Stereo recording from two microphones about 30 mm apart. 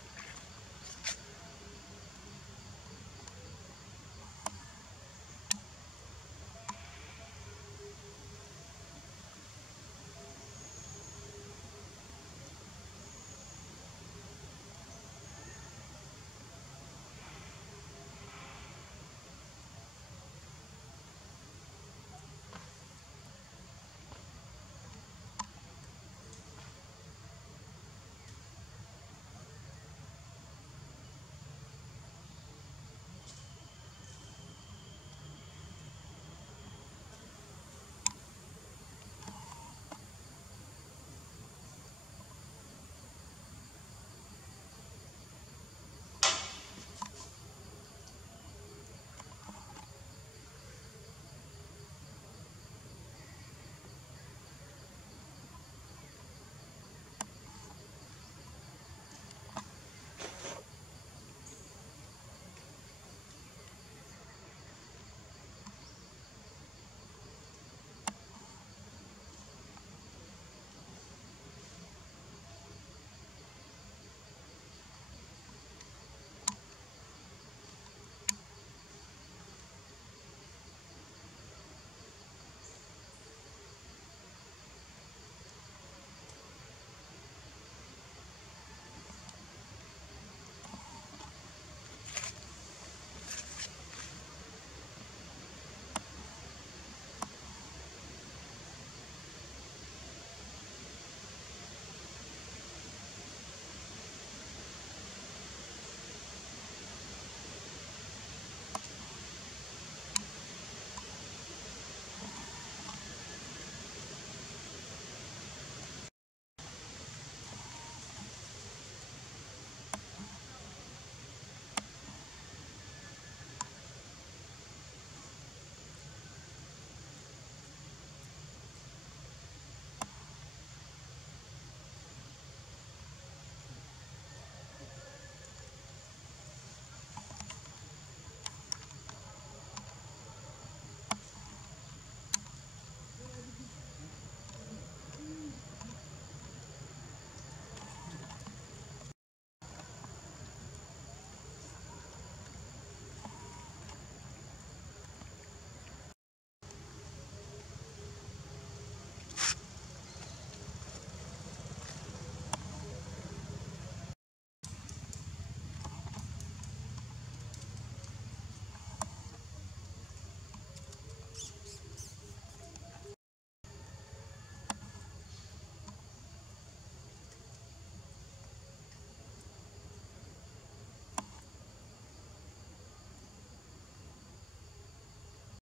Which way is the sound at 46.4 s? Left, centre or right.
Centre.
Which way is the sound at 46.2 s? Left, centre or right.
Centre.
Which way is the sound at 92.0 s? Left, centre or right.
Left.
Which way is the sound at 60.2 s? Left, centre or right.
Right.